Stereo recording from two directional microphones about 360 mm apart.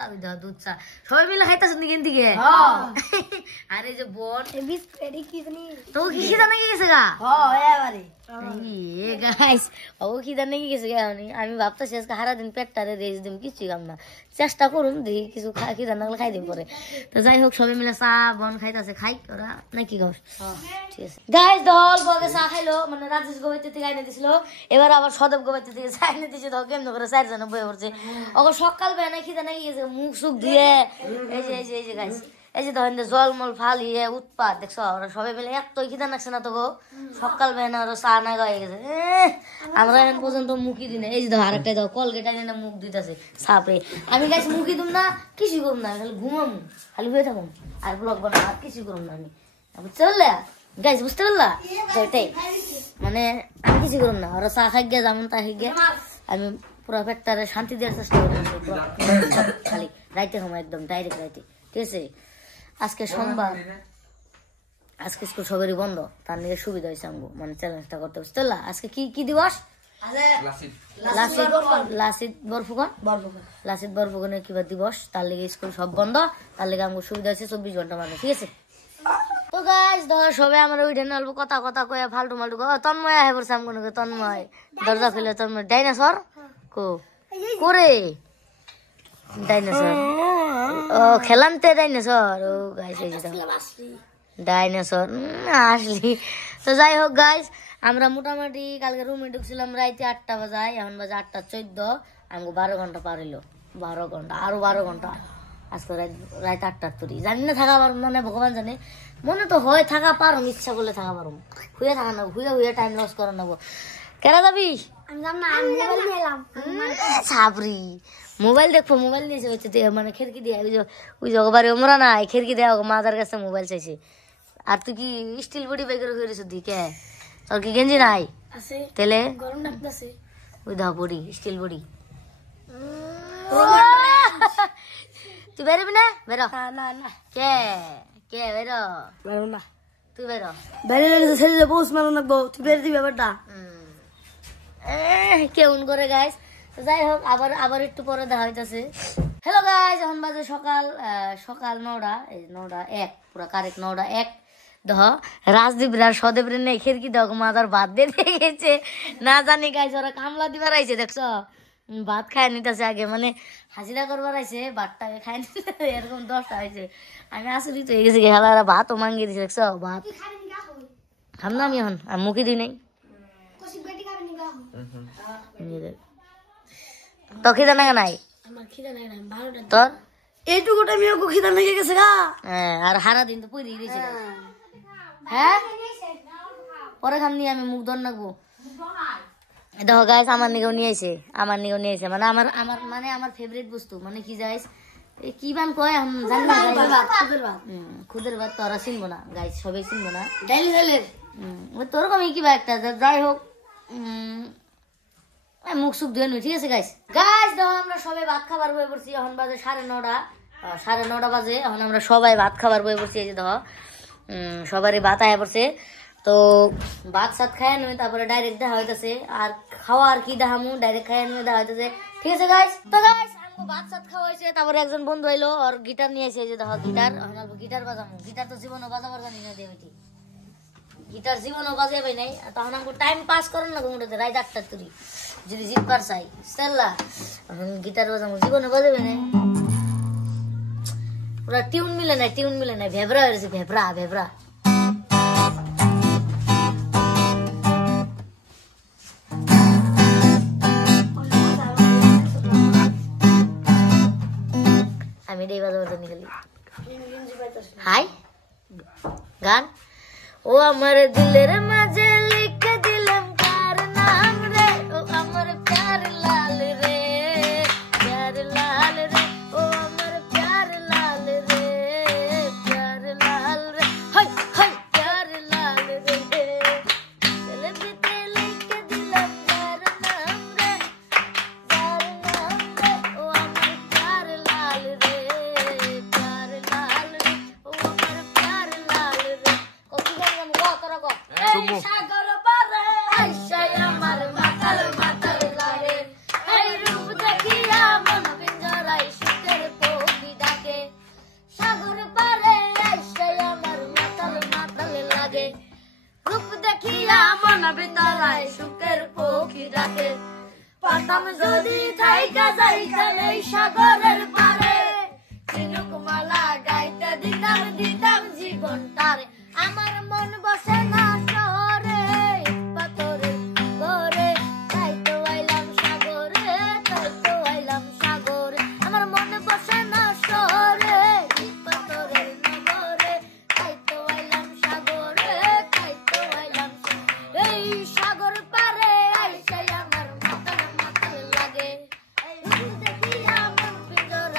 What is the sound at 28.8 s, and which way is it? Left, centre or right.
A woman's voice, centre.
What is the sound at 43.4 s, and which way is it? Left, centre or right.
A woman's voice, left.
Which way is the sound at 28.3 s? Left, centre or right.
Left.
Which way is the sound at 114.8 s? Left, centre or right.
Centre.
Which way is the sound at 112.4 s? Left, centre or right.
Centre.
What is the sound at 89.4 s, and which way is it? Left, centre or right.
Speech, centre.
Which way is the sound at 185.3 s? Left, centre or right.
Centre.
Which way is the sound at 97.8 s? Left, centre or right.
Left.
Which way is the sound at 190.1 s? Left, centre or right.
Centre.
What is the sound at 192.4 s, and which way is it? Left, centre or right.
A woman's voice, left.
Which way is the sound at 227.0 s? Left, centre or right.
Left.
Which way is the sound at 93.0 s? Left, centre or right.
Left.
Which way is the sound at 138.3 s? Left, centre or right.
Centre.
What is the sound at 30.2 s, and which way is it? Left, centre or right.
A woman's voice, centre.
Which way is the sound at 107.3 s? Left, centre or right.
Centre.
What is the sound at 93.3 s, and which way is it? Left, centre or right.
A woman's voice, centre.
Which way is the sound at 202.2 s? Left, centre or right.
Centre.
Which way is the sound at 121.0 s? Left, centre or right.
Centre.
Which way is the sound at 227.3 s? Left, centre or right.
Centre.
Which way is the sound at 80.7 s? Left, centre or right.
Centre.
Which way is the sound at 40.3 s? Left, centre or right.
Centre.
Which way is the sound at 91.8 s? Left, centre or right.
Centre.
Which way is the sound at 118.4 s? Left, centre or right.
Left.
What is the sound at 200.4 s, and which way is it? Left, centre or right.
A child's voice, centre.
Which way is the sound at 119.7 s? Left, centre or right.
Left.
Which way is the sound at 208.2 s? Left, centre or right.
Centre.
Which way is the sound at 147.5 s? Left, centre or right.
Centre.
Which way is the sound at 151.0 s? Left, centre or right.
Centre.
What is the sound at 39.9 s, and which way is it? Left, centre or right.
A woman's voice, left.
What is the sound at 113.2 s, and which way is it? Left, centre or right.
A woman's voice, centre.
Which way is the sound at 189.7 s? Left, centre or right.
Left.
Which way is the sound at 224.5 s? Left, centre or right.
Left.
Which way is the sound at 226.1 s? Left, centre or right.
Centre.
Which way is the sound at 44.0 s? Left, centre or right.
Centre.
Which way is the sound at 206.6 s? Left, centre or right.
Centre.